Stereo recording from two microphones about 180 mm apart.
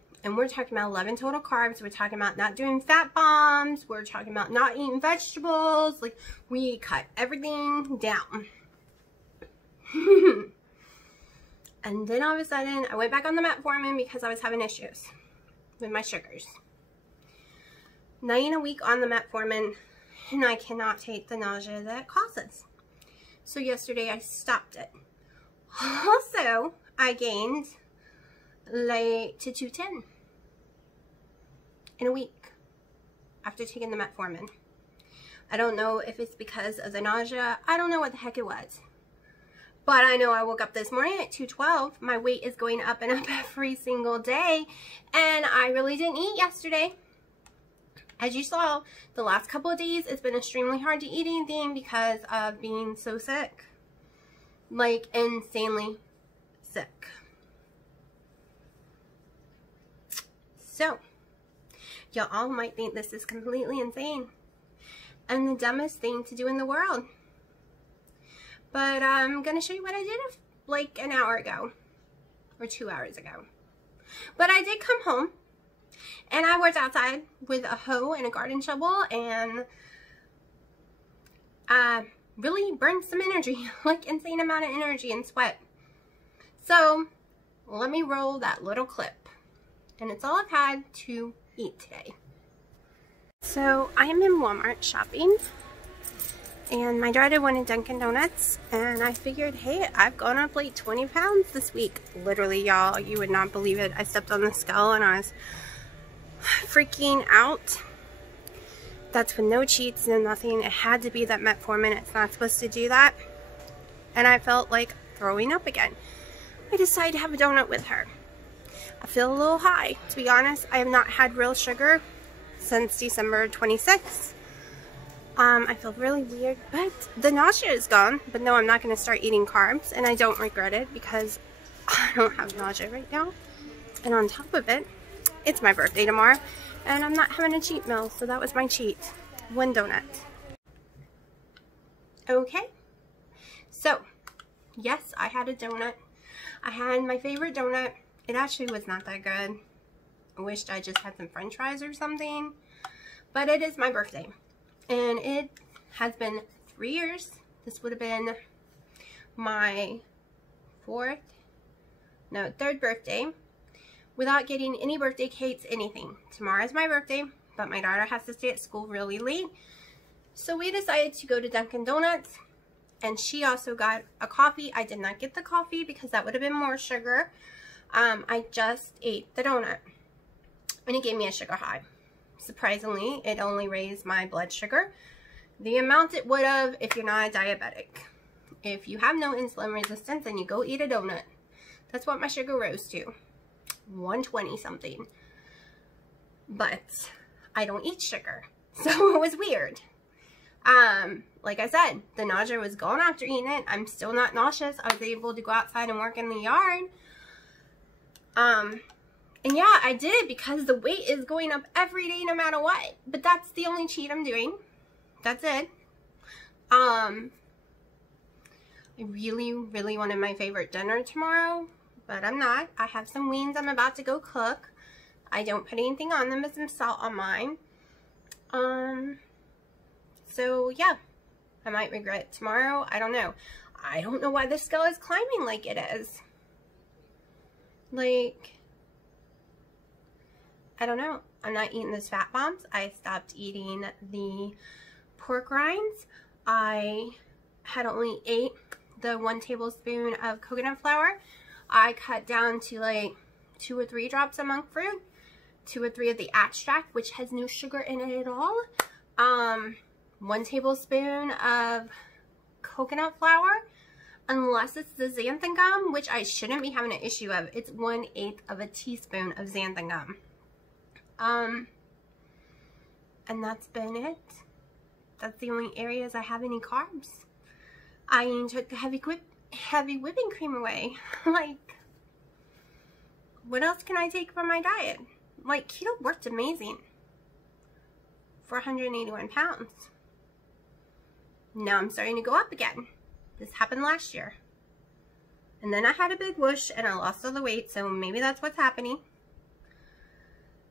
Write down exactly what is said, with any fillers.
And we're talking about eleven total carbs. We're talking about not doing fat bombs. We're talking about not eating vegetables. Like, we cut everything down. And then all of a sudden, I went back on the metformin because I was having issues with my sugars. Nine a week on the metformin, and I cannot take the nausea that it causes. So yesterday I stopped it. Also, I gained like to two ten in a week after taking the metformin. I don't know if it's because of the nausea. I don't know what the heck it was. But I know I woke up this morning at two twelve. My weight is going up and up every single day. And I really didn't eat yesterday. As you saw, the last couple of days, it's been extremely hard to eat anything because of being so sick. Like, insanely sick. So, y'all all might think this is completely insane and the dumbest thing to do in the world. But I'm going to show you what I did like an hour ago or two hours ago. But I did come home and I worked outside with a hoe and a garden shovel and uh, really burned some energy, like insane amount of energy and sweat. So let me roll that little clip. And it's all I've had to eat today. So I'm in Walmart shopping. And my daughter wanted Dunkin' Donuts, and I figured, hey, I've gone up like twenty pounds this week. Literally, y'all, you would not believe it. I stepped on the scale and I was freaking out. That's with no cheats, no nothing. It had to be that metformin. It's not supposed to do that. And I felt like throwing up again. I decided to have a donut with her. I feel a little high. To be honest, I have not had real sugar since December twenty-sixth. Um, I feel really weird, but the nausea is gone. But no, I'm not going to start eating carbs, and I don't regret it because I don't have nausea right now. And on top of it, it's my birthday tomorrow, and I'm not having a cheat meal, so that was my cheat. One donut. Okay, so yes, I had a donut. I had my favorite donut. It actually was not that good. I wished I just had some french fries or something, but it is my birthday. And it has been three years. This would have been my fourth, no, third birthday without getting any birthday cakes, anything. Tomorrow's my birthday, but my daughter has to stay at school really late. So we decided to go to Dunkin' Donuts, and she also got a coffee. I did not get the coffee because that would have been more sugar. Um, I just ate the donut, and it gave me a sugar high. Surprisingly, it only raised my blood sugar the amount it would have if you're not a diabetic. If you have no insulin resistance and you go eat a donut, that's what my sugar rose to, one twenty something. But I don't eat sugar, so it was weird. Um, like I said, the nausea was gone after eating it. I'm still not nauseous. I was able to go outside and work in the yard. Um, and yeah, I did it because the weight is going up every day no matter what. But that's the only cheat I'm doing. That's it. Um, I really, really wanted my favorite dinner tomorrow, but I'm not. I have some wings I'm about to go cook. I don't put anything on them but some salt on mine. Um... So yeah, I might regret it tomorrow. I don't know. I don't know why the scale is climbing like it is. Like, I don't know. I'm not eating those fat bombs. I stopped eating the pork rinds. I had only ate the one tablespoon of coconut flour. I cut down to like two or three drops of monk fruit, two or three of the extract, which has no sugar in it at all. Um... One tablespoon of coconut flour, unless it's the xanthan gum, which I shouldn't be having an issue of. It's one eighth of a teaspoon of xanthan gum. Um, and that's been it. That's the only areas I have any carbs. I even took the heavy whip, heavy whipping cream away. Like, what else can I take from my diet? Like, keto worked amazing for one hundred eighty-one pounds. Now I'm starting to go up again. This happened last year. And then I had a big whoosh and I lost all the weight, so maybe that's what's happening.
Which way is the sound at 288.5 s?
10° left (ahead or behind).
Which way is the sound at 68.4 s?
5° left (ahead or behind).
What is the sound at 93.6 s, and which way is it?
Speech, 10° left (ahead or behind).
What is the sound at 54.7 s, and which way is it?
A woman's voice, 5° left (ahead or behind).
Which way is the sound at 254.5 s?
5° left (ahead or behind).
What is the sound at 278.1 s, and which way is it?
A woman's voice, 5° left (ahead or behind).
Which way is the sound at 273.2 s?
5° left (ahead or behind).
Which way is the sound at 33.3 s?
5° left (ahead or behind).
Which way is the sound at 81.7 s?
5° left (ahead or behind).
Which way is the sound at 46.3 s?
5° left (ahead or behind).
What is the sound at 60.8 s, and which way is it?
A woman's voice, centre (ahead or behind).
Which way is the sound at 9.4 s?
10° left (ahead or behind).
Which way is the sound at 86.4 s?
5° left (ahead or behind).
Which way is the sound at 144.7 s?
5° left (ahead or behind).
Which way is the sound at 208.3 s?
5° left (ahead or behind).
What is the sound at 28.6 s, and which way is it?
A woman's voice, 5° left (ahead or behind).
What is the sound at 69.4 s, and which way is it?
A woman's voice, 5° left (ahead or behind).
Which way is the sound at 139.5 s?
15° left (ahead or behind).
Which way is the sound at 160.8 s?
5° left (ahead or behind).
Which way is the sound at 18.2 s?
5° left (ahead or behind).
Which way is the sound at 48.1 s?
5° left (ahead or behind).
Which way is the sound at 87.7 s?
5° left (ahead or behind).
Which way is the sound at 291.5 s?
10° left (ahead or behind).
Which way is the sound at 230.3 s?
5° left (ahead or behind).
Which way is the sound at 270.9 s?
5° left (ahead or behind).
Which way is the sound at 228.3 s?
5° left (ahead or behind).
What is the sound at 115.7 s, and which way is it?
Speech, 10° left (ahead or behind).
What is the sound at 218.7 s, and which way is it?
A woman's voice, centre (ahead or behind).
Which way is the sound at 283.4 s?
10° left (ahead or behind).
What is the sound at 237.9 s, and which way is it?
A woman's voice, 5° left (ahead or behind).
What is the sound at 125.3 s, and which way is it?
Speech, 10° left (ahead or behind).